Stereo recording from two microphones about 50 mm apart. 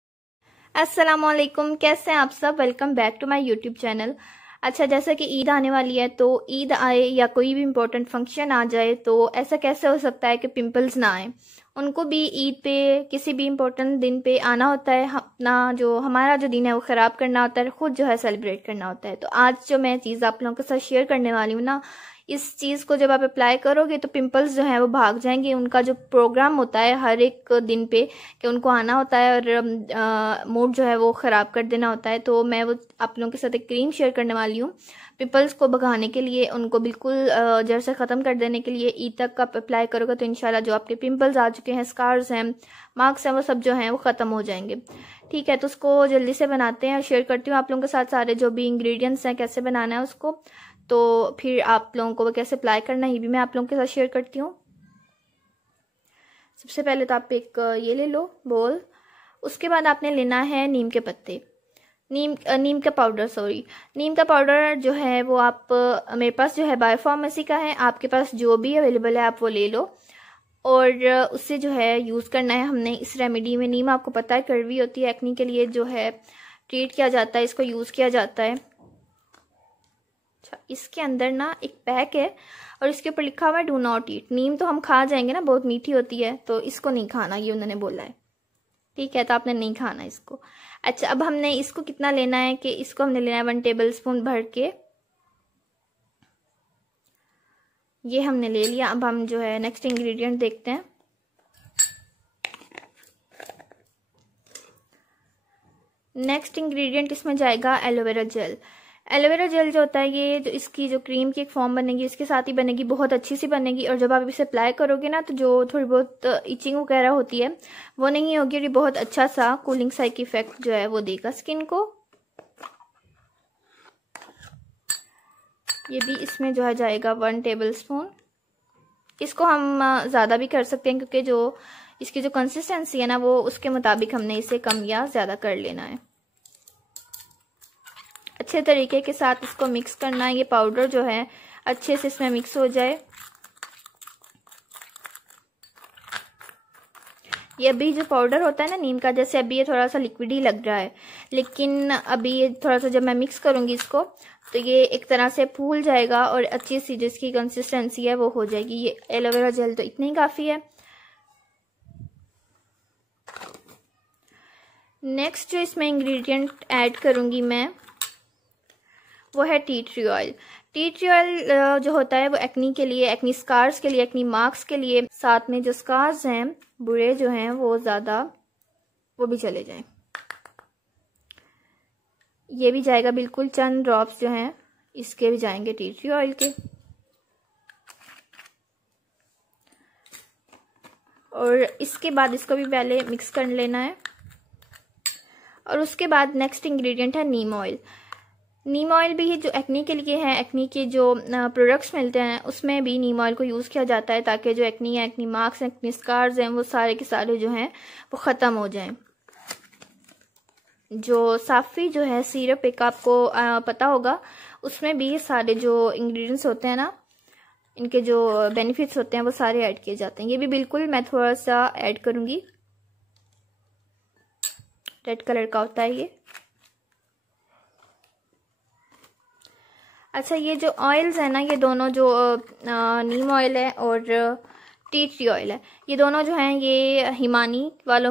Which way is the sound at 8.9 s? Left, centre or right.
Centre.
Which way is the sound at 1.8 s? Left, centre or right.
Centre.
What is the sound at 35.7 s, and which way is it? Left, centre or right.
A woman's voice, centre.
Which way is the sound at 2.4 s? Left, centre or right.
Right.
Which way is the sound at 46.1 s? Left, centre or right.
Right.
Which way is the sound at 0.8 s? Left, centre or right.
Centre.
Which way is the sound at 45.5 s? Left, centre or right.
Centre.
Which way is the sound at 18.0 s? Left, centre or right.
Right.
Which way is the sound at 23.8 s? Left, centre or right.
Centre.